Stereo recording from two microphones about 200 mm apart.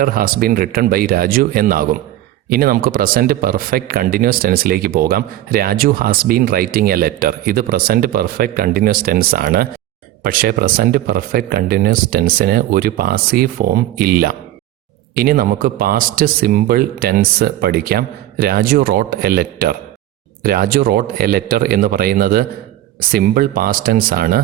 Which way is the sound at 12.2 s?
45° right (ahead or behind).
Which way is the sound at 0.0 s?
45° right (ahead or behind).